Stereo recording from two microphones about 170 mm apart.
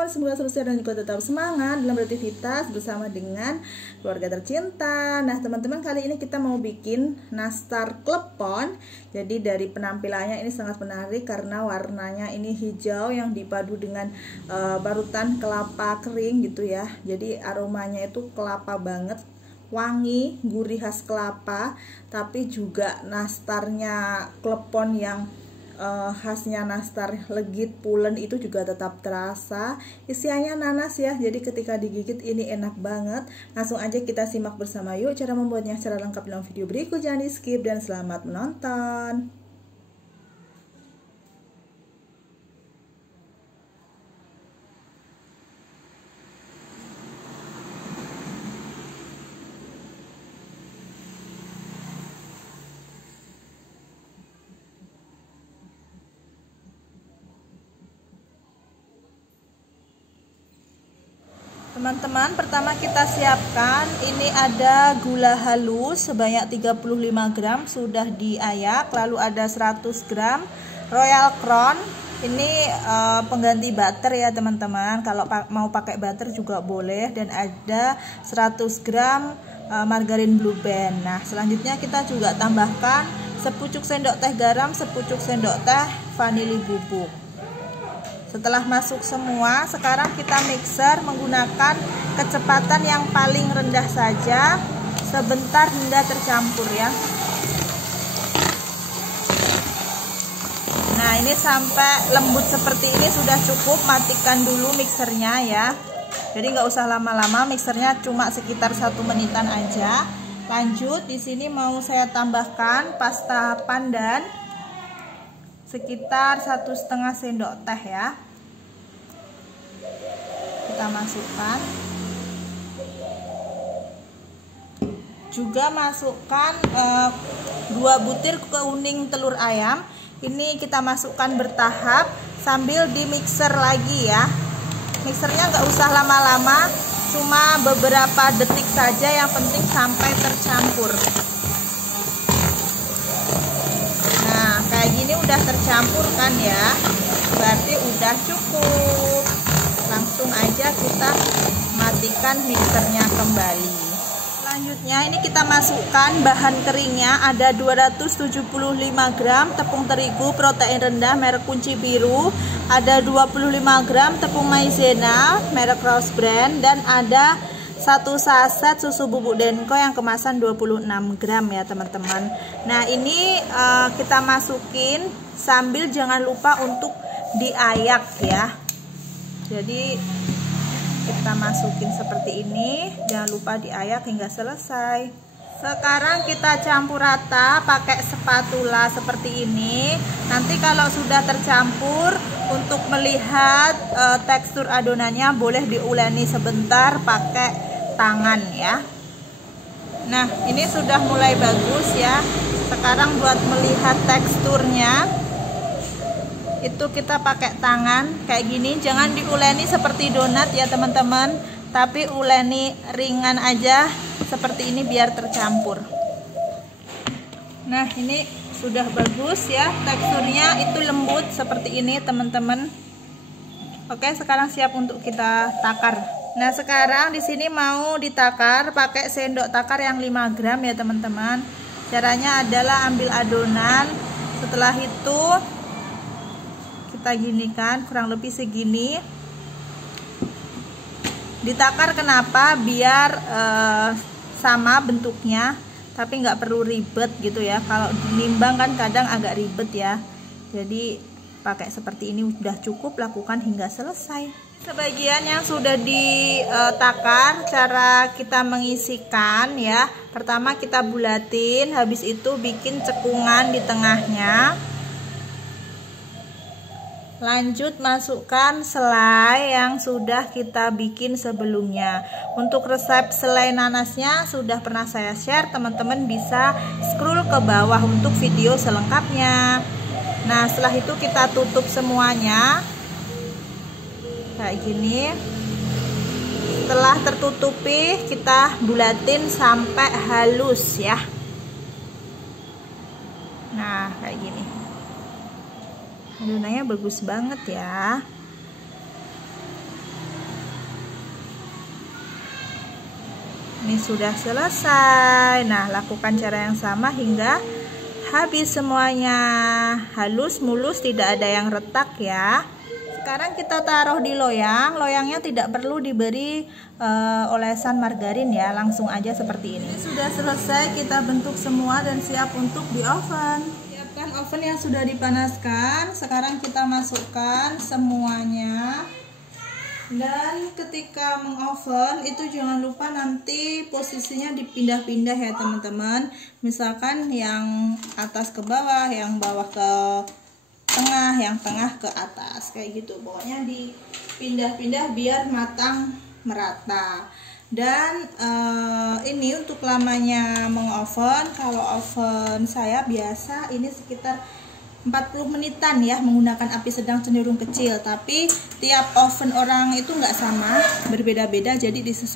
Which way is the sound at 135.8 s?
15° left (ahead or behind).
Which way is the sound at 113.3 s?
10° left (ahead or behind).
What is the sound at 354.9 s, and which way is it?
A woman's voice, 60° left (ahead or behind).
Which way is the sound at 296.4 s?
10° left (ahead or behind).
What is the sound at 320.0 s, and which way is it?
A woman's voice, 20° left (ahead or behind).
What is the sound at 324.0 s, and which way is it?
A woman's voice, 60° left (ahead or behind).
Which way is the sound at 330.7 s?
60° left (ahead or behind).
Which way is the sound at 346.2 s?
65° left (ahead or behind).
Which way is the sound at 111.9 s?
30° left (ahead or behind).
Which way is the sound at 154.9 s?
20° left (ahead or behind).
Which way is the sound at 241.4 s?
10° left (ahead or behind).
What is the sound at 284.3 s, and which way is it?
A woman's voice, 15° left (ahead or behind).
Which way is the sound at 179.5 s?
15° left (ahead or behind).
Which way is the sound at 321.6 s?
15° left (ahead or behind).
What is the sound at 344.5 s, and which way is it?
A woman's voice, 50° left (ahead or behind).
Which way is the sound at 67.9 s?
25° left (ahead or behind).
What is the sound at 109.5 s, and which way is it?
A woman's voice, 35° left (ahead or behind).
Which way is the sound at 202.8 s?
5° left (ahead or behind).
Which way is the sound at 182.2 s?
15° left (ahead or behind).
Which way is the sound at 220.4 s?
25° left (ahead or behind).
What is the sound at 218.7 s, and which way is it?
Speech, 20° left (ahead or behind).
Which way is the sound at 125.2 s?
35° left (ahead or behind).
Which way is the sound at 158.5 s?
20° left (ahead or behind).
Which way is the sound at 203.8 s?
10° left (ahead or behind).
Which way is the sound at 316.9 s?
5° left (ahead or behind).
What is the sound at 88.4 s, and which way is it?
A woman's voice, 25° left (ahead or behind).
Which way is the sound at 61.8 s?
20° left (ahead or behind).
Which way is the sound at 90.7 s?
15° left (ahead or behind).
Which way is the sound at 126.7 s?
40° left (ahead or behind).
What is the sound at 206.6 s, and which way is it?
A woman's voice, 10° left (ahead or behind).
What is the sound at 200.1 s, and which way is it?
A woman's voice, centre (ahead or behind).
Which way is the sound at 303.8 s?
15° left (ahead or behind).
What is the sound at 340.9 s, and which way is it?
A woman's voice, 65° left (ahead or behind).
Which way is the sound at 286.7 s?
15° left (ahead or behind).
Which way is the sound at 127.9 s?
30° left (ahead or behind).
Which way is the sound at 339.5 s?
70° left (ahead or behind).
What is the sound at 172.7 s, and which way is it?
A child's voice, 20° left (ahead or behind).